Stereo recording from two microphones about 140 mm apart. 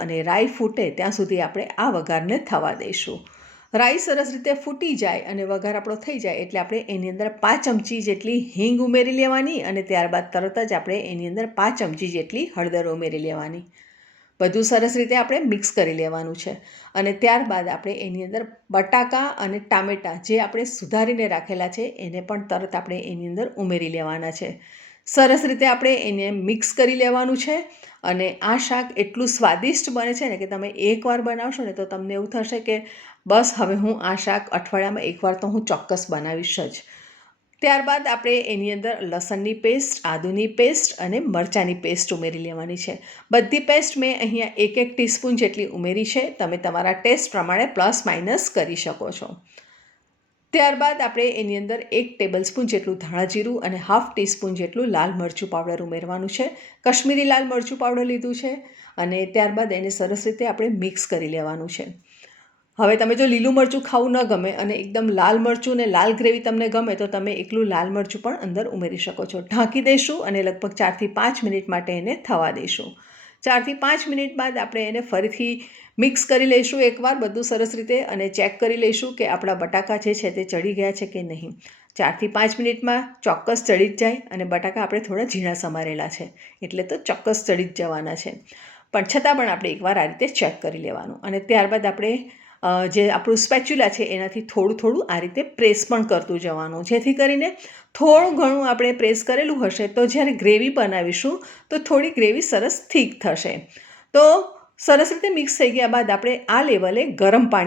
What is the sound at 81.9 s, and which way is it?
Speech, 15° left (ahead or behind).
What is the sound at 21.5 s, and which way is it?
A woman's voice, 20° left (ahead or behind).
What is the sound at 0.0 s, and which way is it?
A woman's voice, 20° left (ahead or behind).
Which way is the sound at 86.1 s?
15° left (ahead or behind).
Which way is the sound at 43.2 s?
20° left (ahead or behind).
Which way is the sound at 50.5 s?
25° left (ahead or behind).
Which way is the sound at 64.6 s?
30° left (ahead or behind).